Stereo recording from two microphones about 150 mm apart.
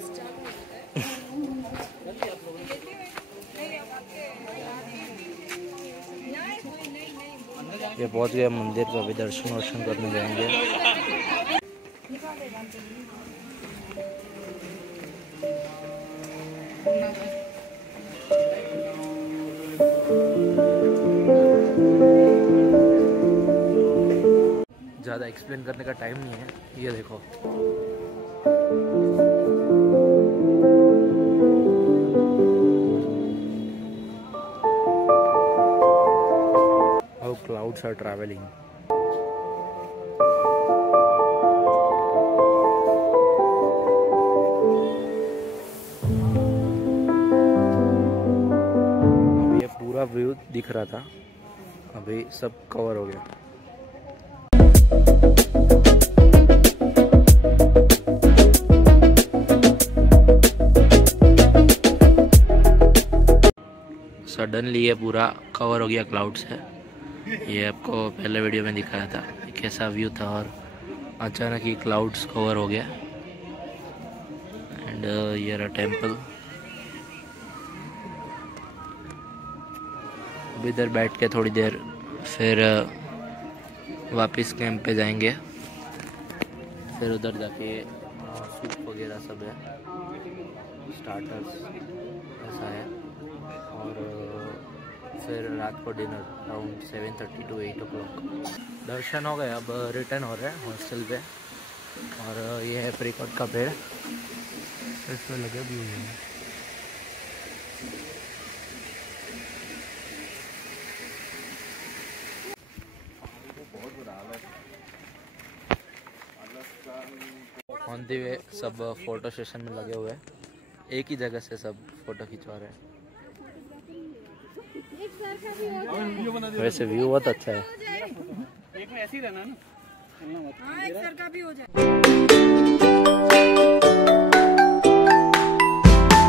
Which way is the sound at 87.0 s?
30° left (ahead or behind).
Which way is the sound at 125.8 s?
60° right (ahead or behind).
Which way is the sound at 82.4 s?
Centre (ahead or behind).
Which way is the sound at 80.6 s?
10° left (ahead or behind).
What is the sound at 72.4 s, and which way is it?
Speech, centre (ahead or behind).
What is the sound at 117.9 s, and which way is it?
Speech, 5° right (ahead or behind).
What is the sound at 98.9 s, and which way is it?
Speech, 15° left (ahead or behind).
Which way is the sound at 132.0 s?
Centre (ahead or behind).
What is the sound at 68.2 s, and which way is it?
Speech, 5° left (ahead or behind).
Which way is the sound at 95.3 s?
15° left (ahead or behind).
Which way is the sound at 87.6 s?
15° left (ahead or behind).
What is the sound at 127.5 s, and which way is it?
Speech, 75° right (ahead or behind).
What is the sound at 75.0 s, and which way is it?
Speech, 5° left (ahead or behind).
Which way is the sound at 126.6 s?
10° right (ahead or behind).